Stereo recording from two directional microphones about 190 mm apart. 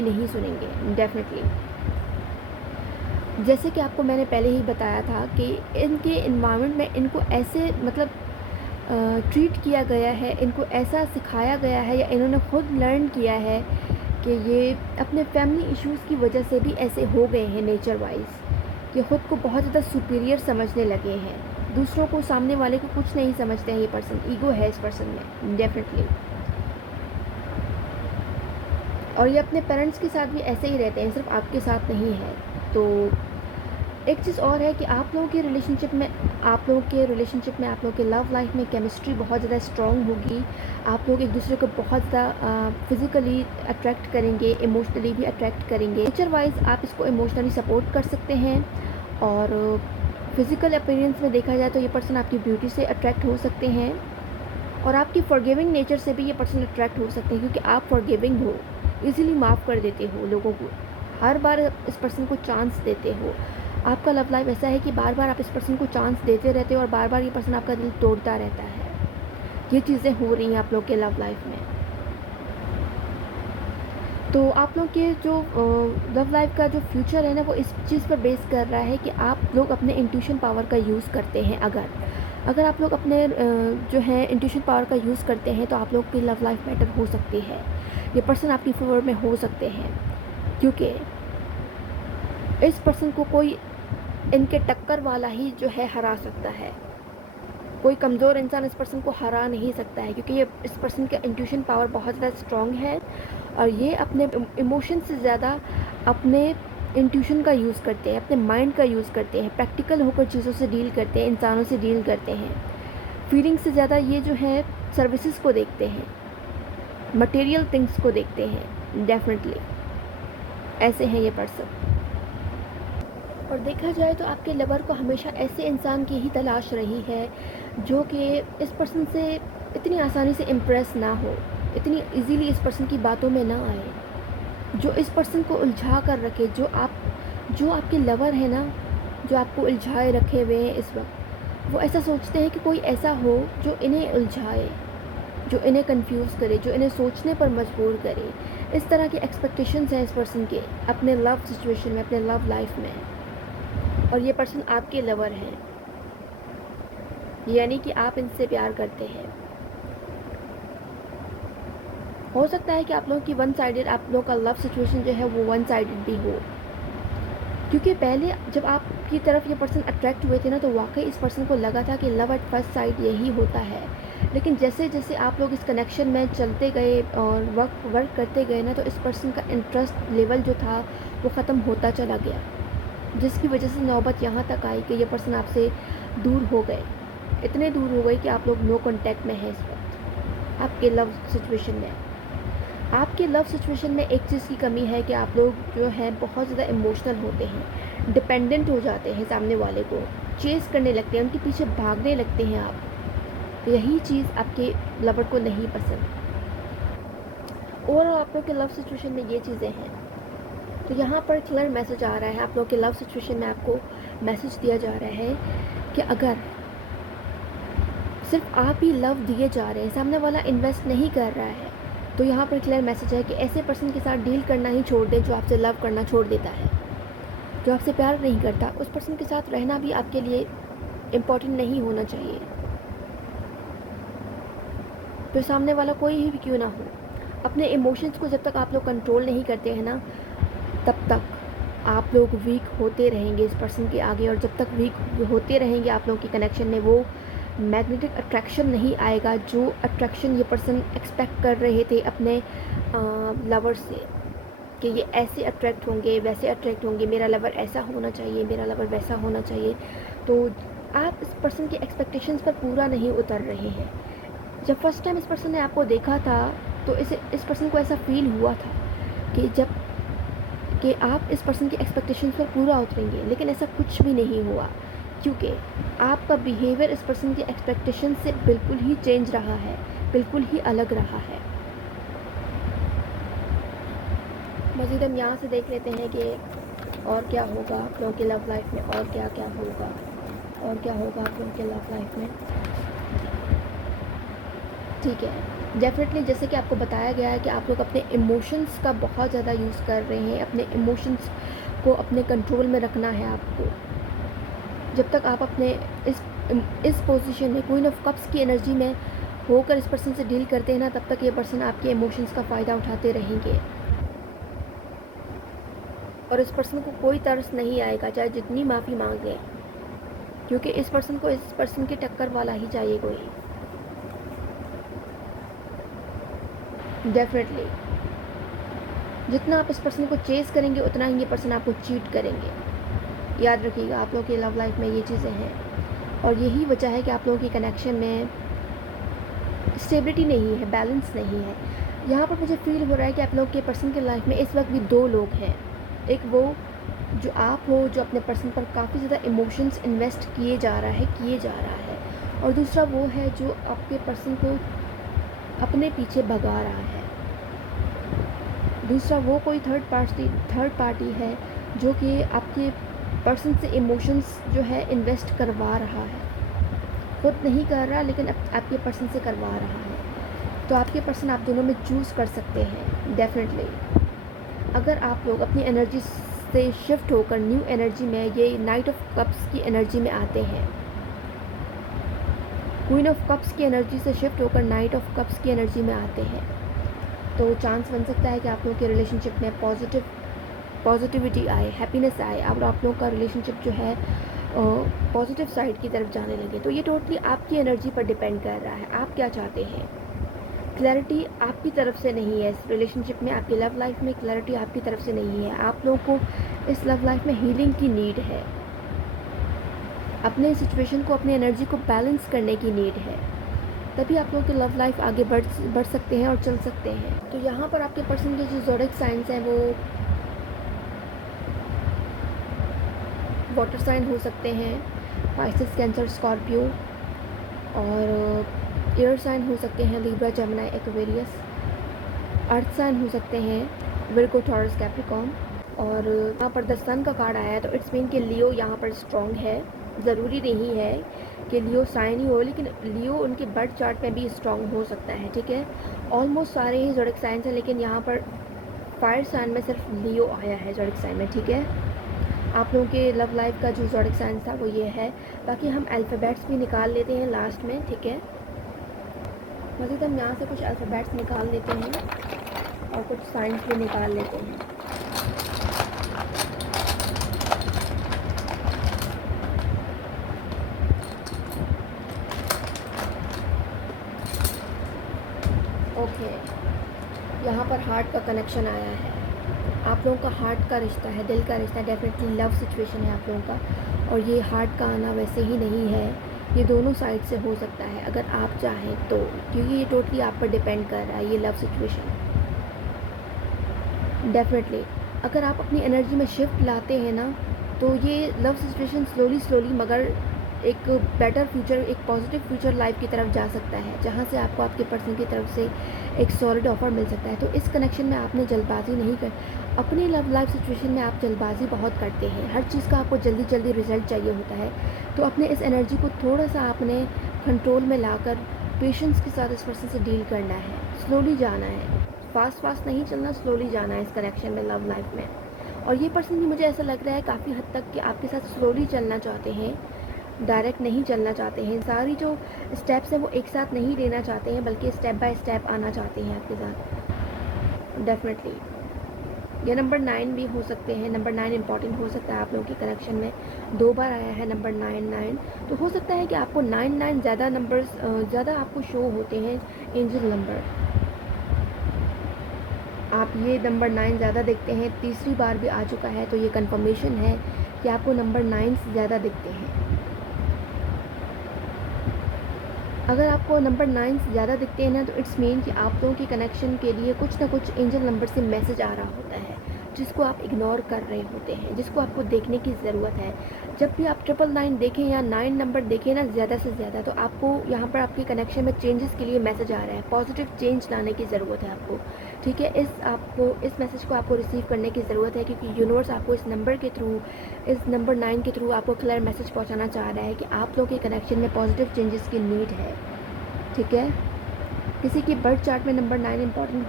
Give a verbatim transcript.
नहीं सुनेंगे डेफिनेटली। जैसे कि आपको मैंने पहले ही बताया था कि इनके इन्वायरमेंट में इनको ऐसे मतलब ट्रीट किया गया है, इनको ऐसा सिखाया गया है या इन्होंने खुद लर्न किया है कि ये अपने फैमिली इश्यूज़ की वजह से भी ऐसे हो गए हैं नेचर वाइज, कि ख़ुद को बहुत ज़्यादा सुपीरियर समझने लगे हैं, दूसरों को, सामने वाले को कुछ नहीं समझते हैं। ये पर्सन ईगो है इस पर्सन में डेफिनेटली। और ये अपने पेरेंट्स के साथ भी ऐसे ही रहते हैं, सिर्फ आपके साथ नहीं है। तो एक चीज़ और है कि आप लोगों के रिलेशनशिप में आप लोगों के रिलेशनशिप में आप लोगों के लव लाइफ में केमिस्ट्री बहुत ज़्यादा स्ट्रॉन्ग होगी। आप लोग एक दूसरे को बहुत ज़्यादा फिज़िकली अट्रैक्ट करेंगे, इमोशनली भी अट्रैक्ट करेंगे। नेचर वाइज आप इसको इमोशनली सपोर्ट कर सकते हैं, और फिज़िकल अपीयरेंस में देखा जाए तो ये पर्सन आपकी ब्यूटी से अट्रैक्ट हो सकते हैं, और आपकी फॉरगिविंग नेचर से भी ये पर्सन अट्रैक्ट हो सकते हैं, क्योंकि आप फॉरगिविंग हो, इजीली माफ़ कर देते हो लोगों को, हर बार इस पर्सन को चांस देते हो। आपका लव लाइफ ऐसा है कि बार बार आप इस पर्सन को चांस देते रहते हो और बार बार ये पर्सन आपका दिल तोड़ता रहता है। ये चीज़ें हो रही हैं आप लोग के लव लाइफ में। तो आप लोग के जो लव लाइफ का जो फ्यूचर है ना, वो इस चीज़ पर बेस कर रहा है कि आप लोग अपने इंट्यूशन पावर का यूज़ करते हैं। अगर अगर आप लोग अपने जो है इंट्यूशन पावर का यूज़ करते हैं तो आप लोग की लव लाइफ बेटर हो सकती है। ये पर्सन आपकी फेवर में हो सकते हैं, क्योंकि इस पर्सन को कोई इनके टक्कर वाला ही जो है हरा सकता है। कोई कमज़ोर इंसान इस पर्सन को हरा नहीं सकता है, क्योंकि ये इस पर्सन का इंट्यूशन पावर बहुत ज़्यादा स्ट्रॉन्ग है, और ये अपने इमोशन से ज़्यादा अपने इंट्यूशन का यूज़ करते हैं, अपने माइंड का यूज़ करते हैं, प्रैक्टिकल होकर चीज़ों से डील करते हैं, इंसानों से डील करते हैं। फीलिंग से ज़्यादा ये जो है सर्विसेज को देखते हैं, मटेरियल थिंग्स को देखते हैं। डेफिनेटली ऐसे हैं ये पर्सन। और देखा जाए तो आपके लवर को हमेशा ऐसे इंसान की ही तलाश रही है जो कि इस पर्सन से इतनी आसानी से इम्प्रेस ना हो, इतनी इजीली इस पर्सन की बातों में ना आए, जो इस पर्सन को उलझा कर रखे। जो आप जो आपके लवर है ना, जो आपको उलझाए रखे हुए हैं इस वक्त, वो ऐसा सोचते हैं कि कोई ऐसा हो जो इन्हें उलझाए, जो इन्हें कंफ्यूज करे, जो इन्हें सोचने पर मजबूर करे। इस तरह के एक्सपेक्टेशंस हैं इस पर्सन के अपने लव सिचुएशन में, अपने लव लाइफ में। और ये पर्सन आपके लवर हैं, यानी कि आप इनसे प्यार करते हैं। हो सकता है कि आप लोगों की वन साइडेड आप लोगों का लव सिचुएशन जो है वो वन साइडेड भी हो, क्योंकि पहले जब आपकी तरफ ये पर्सन अट्रैक्ट हुए थे ना तो वाकई इस पर्सन को लगा था कि लव एट फर्स्ट साइट यही होता है। लेकिन जैसे जैसे आप लोग इस कनेक्शन में चलते गए और वर्क वर्क करते गए ना तो इस पर्सन का इंटरेस्ट लेवल जो था वो ख़त्म होता चला गया, जिसकी वजह से नौबत यहाँ तक आई कि ये पर्सन आपसे दूर हो गए, इतने दूर हो गए कि आप लोग नो कॉन्टैक्ट में हैं इस वक्त आपके लव सिचुएशन में। आपके लव सिचुएशन में एक चीज़ की कमी है कि आप लोग जो है बहुत ज़्यादा इमोशनल होते हैं, डिपेंडेंट हो जाते हैं, सामने वाले को चेस करने लगते हैं, उनके पीछे भागने लगते हैं आप। यही चीज़ आपके लवर को नहीं पसंद, और आप लोग के लव सिचुएशन में ये चीज़ें हैं। तो यहाँ पर क्लियर मैसेज आ रहा है, आप लोग के लव सिचुएशन में आपको मैसेज दिया जा रहा है कि अगर सिर्फ आप ही लव दिए जा रहे हैं, सामने वाला इन्वेस्ट नहीं कर रहा है, तो यहाँ पर क्लियर मैसेज है कि ऐसे पर्सन के साथ डील करना ही छोड़ दें जो आपसे लव करना छोड़ देता है, जो आपसे प्यार नहीं करता। उस पर्सन के साथ रहना भी आपके लिए इम्पोर्टेंट नहीं होना चाहिए, तो सामने वाला कोई भी क्यों ना हो। अपने इमोशंस को जब तक आप लोग कंट्रोल नहीं करते हैं ना तब तक आप लोग वीक होते रहेंगे इस पर्सन के आगे, और जब तक वीक होते रहेंगे आप लोगों की कनेक्शन में वो मैग्नेटिक अट्रैक्शन नहीं आएगा जो अट्रैक्शन ये पर्सन एक्सपेक्ट कर रहे थे अपने लवर से, कि ये ऐसे अट्रैक्ट होंगे, वैसे अट्रैक्ट होंगे, मेरा लवर ऐसा होना चाहिए, मेरा लवर वैसा होना चाहिए। तो आप इस पर्सन की एक्सपेक्टेशंस पर पूरा नहीं उतर रहे हैं। जब फर्स्ट टाइम इस पर्सन ने आपको देखा था तो इसे इस पर्सन को ऐसा फील हुआ था कि जब कि आप इस पर्सन की एक्सपेक्टेशंस पर पूरा उतरेंगे, लेकिन ऐसा कुछ भी नहीं हुआ, क्योंकि आपका बिहेवियर इस पर्सन की एक्सपेक्टेशन से बिल्कुल ही चेंज रहा है, बिल्कुल ही अलग रहा है। मज़ीद हम यहाँ से देख लेते हैं कि और क्या होगा आप लोगों के लव लाइफ में, और क्या क्या होगा और क्या होगा आप लोगों के लव लाइफ में। ठीक है, डेफिनेटली जैसे कि आपको बताया गया है कि आप लोग अपने इमोशंस का बहुत ज़्यादा यूज़ कर रहे हैं, अपने इमोशंस को अपने कंट्रोल में रखना है आपको। जब तक आप अपने इस इस पोजीशन में क्वीन ऑफ कप्स की एनर्जी में होकर इस पर्सन से डील करते हैं ना तब तक ये पर्सन आपके इमोशंस का फ़ायदा उठाते रहेंगे। और इस पर्सन को कोई तरस नहीं आएगा चाहे जितनी माफ़ी मांग लें, क्योंकि इस पर्सन को इस पर्सन की टक्कर वाला ही चाहिए कोई। डेफिनेटली जितना आप इस पर्सन को चेस करेंगे उतना ही ये पर्सन आपको चीट करेंगे। याद रखिएगा, आप लोगों की लव लाइफ में ये चीज़ें हैं और यही वजह है कि आप लोगों की कनेक्शन में स्टेबिलिटी नहीं है, बैलेंस नहीं है। यहाँ पर मुझे फील हो रहा है कि आप लोग के पर्सन की लाइफ में इस वक्त भी दो लोग हैं। एक वो जो आप हो, जो अपने पर्सन पर काफ़ी ज़्यादा इमोशंस इन्वेस्ट किए जा रहा है किए जा रहा है और दूसरा वो है जो आपके पर्सन को अपने पीछे भगा रहा है। दूसरा वो कोई थर्ड पार्टी थर्ड पार्टी है जो कि आपके पर्सन से इमोशंस जो है इन्वेस्ट करवा रहा है, खुद नहीं कर रहा लेकिन आपके पर्सन से करवा रहा है। तो आपके पर्सन आप दोनों में चूज़ कर सकते हैं। डेफिनेटली अगर आप लोग अपनी एनर्जी से शिफ्ट होकर न्यू एनर्जी में, ये नाइट ऑफ कप्स की एनर्जी में आते हैं, क्वीन ऑफ कप्स की एनर्जी से शिफ्ट होकर नाइट ऑफ कप्स की एनर्जी में आते हैं, तो चांस बन सकता है कि आप लोगों के रिलेशनशिप में पॉजिटिव पॉजिटिविटी आए, हैप्पीनेस आए और आप लोगों का रिलेशनशिप जो है पॉजिटिव साइड की तरफ जाने लगे। तो ये टोटली आपकी एनर्जी पर डिपेंड कर रहा है, आप क्या चाहते हैं। क्लैरिटी आपकी तरफ से नहीं है इस रिलेशनशिप में, आपकी लव लाइफ में क्लैरिटी आपकी तरफ से नहीं है। आप लोगों को इस लव लाइफ में हीलिंग की नीड है, अपने सिचुएशन को, अपनी एनर्जी को बैलेंस करने की नीड है, तभी आप लोगों की लव लाइफ आगे बढ़ बढ़ सकते हैं और चल सकते हैं। तो यहाँ पर आपके पर्सन के जो ज़ोडिएक साइंस हैं वो वाटर साइन हो सकते हैं, पाइसेस, कैंसर, स्कॉर्पियो, और एयर साइन हो सकते हैं लिब्रा, जेमिनी, एक्वेरियस। अर्थ साइन हो सकते हैं विर्गो, टॉरस, कैप्रिकॉर्न। और यहाँ पर द सन का कार्ड आया है तो इट्स मीन कि लियो यहाँ पर स्ट्रॉन्ग है। ज़रूरी नहीं है कि लियो साइन ही हो, लेकिन लियो उनके बर्थ चार्ट में भी स्ट्रॉन्ग हो सकता है। ठीक है, ऑलमोस्ट सारे ही ज़ोडिएक साइंस हैं, लेकिन यहाँ पर फायर साइन में सिर्फ लियो आया है ज़ोडिएक साइन में। ठीक है, आप लोगों के लव लाइफ का जो ज़ोडिएक साइंस था वो ये है। बाकी हम अल्फ़ाबेट्स भी निकाल लेते हैं लास्ट में। ठीक है, मज़ीद हम यहाँ से कुछ अल्फ़ाबेट्स निकाल लेते हैं और कुछ साइंस भी निकाल लेते हैं। ओके, यहाँ पर हार्ट का कनेक्शन आया है। आप लोगों का हार्ट का रिश्ता है, दिल का रिश्ता है, डेफिनेटली लव सिचुएशन है आप लोगों का। और ये हार्ट का आना वैसे ही नहीं है, ये दोनों साइड से हो सकता है अगर आप चाहें तो, क्योंकि ये टोटली आप पर डिपेंड कर रहा है ये लव सिचुएशन। डेफिनेटली अगर आप अपनी एनर्जी में शिफ्ट लाते हैं ना, तो ये लव सिचुएशन स्लोली स्लोली मगर एक बेटर फ्यूचर, एक पॉजिटिव फ्यूचर लाइफ की तरफ जा सकता है, जहाँ से आपको आपके पर्सन की तरफ से एक सॉलिड ऑफर मिल सकता है। तो इस कनेक्शन में आपने जल्दबाजी नहीं कर, अपनी लव लाइफ सिचुएशन में आप जल्दबाजी बहुत करते हैं, हर चीज़ का आपको जल्दी जल्दी रिजल्ट चाहिए होता है। तो अपने इस एनर्जी को थोड़ा सा आपने कंट्रोल में लाकर पेशेंस के साथ इस पर्सन से डील करना है, स्लोली जाना है, फास्ट फास्ट नहीं चलना, स्लोली जाना है इस कनेक्शन में, लव लाइफ में। और ये पर्सन भी मुझे ऐसा लग रहा है काफ़ी हद तक कि आपके साथ स्लोली चलना चाहते हैं, डायरेक्ट नहीं चलना चाहते हैं, सारी जो स्टेप्स हैं वो एक साथ नहीं लेना चाहते हैं, बल्कि स्टेप बाय स्टेप आना चाहते हैं आपके साथ। डेफिनेटली ये नंबर नाइन भी हो सकते हैं, नंबर नाइन इंपॉर्टेंट हो सकता है आप लोगों के कनेक्शन में, दो बार आया है नंबर नाइन नाइन, तो हो सकता है कि आपको नाइन नाइन ज़्यादा नंबर्स ज़्यादा आपको शो होते हैं एंजल नंबर, आप ये नंबर नाइन ज़्यादा देखते हैं, तीसरी बार भी आ चुका है, तो ये कंफर्मेशन है कि आपको नंबर नाइन से ज़्यादा दिखते हैं। अगर आपको नंबर नाइन से ज़्यादा दिखते हैं ना, तो इट्स मीन कि आप लोगों की कनेक्शन के लिए कुछ ना कुछ एंजल नंबर से मैसेज आ रहा होता है, जिसको आप इग्नोर कर रहे होते हैं, जिसको आपको देखने की ज़रूरत है। जब भी आप ट्रिपल नाइन देखें या नाइन नंबर देखें ना ज़्यादा से ज़्यादा, तो आपको यहाँ पर आपके कनेक्शन में चेंजेस के लिए मैसेज आ रहा है, पॉजिटिव चेंज लाने की ज़रूरत है आपको। ठीक है, इस आपको इस मैसेज को आपको रिसीव करने की ज़रूरत है, क्योंकि यूनिवर्स आपको इस नंबर के थ्रू, इस नंबर नाइन के थ्रू आपको क्लियर मैसेज पहुँचाना चाह रहा है कि आप लोगों के कनेक्शन में पॉजिटिव चेंजेस की नीड है। ठीक है, किसी की बर्थ चार्ट में नंबर नाइन इंपॉर्टेंट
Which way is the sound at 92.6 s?
50° right (ahead or behind).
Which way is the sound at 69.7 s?
45° right (ahead or behind).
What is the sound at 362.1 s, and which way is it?
Speech, 45° right (ahead or behind).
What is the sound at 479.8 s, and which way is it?
A woman's voice, 45° right (ahead or behind).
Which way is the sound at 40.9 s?
50° right (ahead or behind).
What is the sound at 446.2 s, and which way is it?
Speech, 50° right (ahead or behind).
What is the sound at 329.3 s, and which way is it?
A woman's voice, 50° right (ahead or behind).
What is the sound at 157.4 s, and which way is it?
A woman's voice, 45° right (ahead or behind).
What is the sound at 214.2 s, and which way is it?
Speech, 50° right (ahead or behind).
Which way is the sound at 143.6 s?
45° right (ahead or behind).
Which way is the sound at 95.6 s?
45° right (ahead or behind).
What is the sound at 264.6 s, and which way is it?
Speech, 45° right (ahead or behind).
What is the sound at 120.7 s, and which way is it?
A woman's voice, 50° right (ahead or behind).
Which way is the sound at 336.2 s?
45° right (ahead or behind).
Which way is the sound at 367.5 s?
45° right (ahead or behind).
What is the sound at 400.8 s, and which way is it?
A woman's voice, 45° right (ahead or behind).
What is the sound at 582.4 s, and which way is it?
A woman's voice, 50° right (ahead or behind).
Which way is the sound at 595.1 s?
50° right (ahead or behind).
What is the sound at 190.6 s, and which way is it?
Speech, 45° right (ahead or behind).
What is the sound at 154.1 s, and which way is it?
A woman's voice, 45° right (ahead or behind).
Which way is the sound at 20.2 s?
45° right (ahead or behind).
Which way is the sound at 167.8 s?
45° right (ahead or behind).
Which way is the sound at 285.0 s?
45° right (ahead or behind).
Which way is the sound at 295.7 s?
45° right (ahead or behind).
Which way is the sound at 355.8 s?
45° right (ahead or behind).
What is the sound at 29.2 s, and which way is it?
Speech, 50° right (ahead or behind).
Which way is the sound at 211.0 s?
45° right (ahead or behind).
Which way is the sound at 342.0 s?
50° right (ahead or behind).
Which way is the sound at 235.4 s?
45° right (ahead or behind).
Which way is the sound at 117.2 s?
45° right (ahead or behind).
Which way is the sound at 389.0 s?
45° right (ahead or behind).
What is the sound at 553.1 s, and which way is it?
A woman's voice, 55° right (ahead or behind).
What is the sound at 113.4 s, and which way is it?
A woman's voice, 50° right (ahead or behind).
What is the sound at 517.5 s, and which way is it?
Speech, 45° right (ahead or behind).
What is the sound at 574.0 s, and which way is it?
A woman's voice, 45° right (ahead or behind).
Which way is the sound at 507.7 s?
45° right (ahead or behind).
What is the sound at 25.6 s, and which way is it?
Speech, 50° right (ahead or behind).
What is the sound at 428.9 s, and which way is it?
A woman's voice, 45° right (ahead or behind).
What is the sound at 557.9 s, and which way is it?
A woman's voice, 50° right (ahead or behind).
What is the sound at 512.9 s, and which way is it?
Speech, 45° right (ahead or behind).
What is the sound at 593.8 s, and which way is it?
A woman's voice, 45° right (ahead or behind).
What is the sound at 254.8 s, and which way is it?
A woman's voice, 45° right (ahead or behind).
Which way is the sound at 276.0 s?
45° right (ahead or behind).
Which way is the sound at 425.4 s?
50° right (ahead or behind).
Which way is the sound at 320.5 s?
45° right (ahead or behind).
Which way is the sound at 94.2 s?
45° right (ahead or behind).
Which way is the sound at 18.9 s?
50° right (ahead or behind).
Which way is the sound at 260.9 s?
50° right (ahead or behind).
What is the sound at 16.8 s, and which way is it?
A woman's voice, 45° right (ahead or behind).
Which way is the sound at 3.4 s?
45° right (ahead or behind).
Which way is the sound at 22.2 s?
45° right (ahead or behind).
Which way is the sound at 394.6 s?
45° right (ahead or behind).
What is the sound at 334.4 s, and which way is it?
Speech, 50° right (ahead or behind).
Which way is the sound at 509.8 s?
45° right (ahead or behind).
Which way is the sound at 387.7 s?
45° right (ahead or behind).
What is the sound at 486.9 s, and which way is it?
A woman's voice, 50° right (ahead or behind).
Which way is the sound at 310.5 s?
45° right (ahead or behind).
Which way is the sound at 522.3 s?
50° right (ahead or behind).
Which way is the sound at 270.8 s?
45° right (ahead or behind).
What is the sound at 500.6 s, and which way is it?
A woman's voice, 50° right (ahead or behind).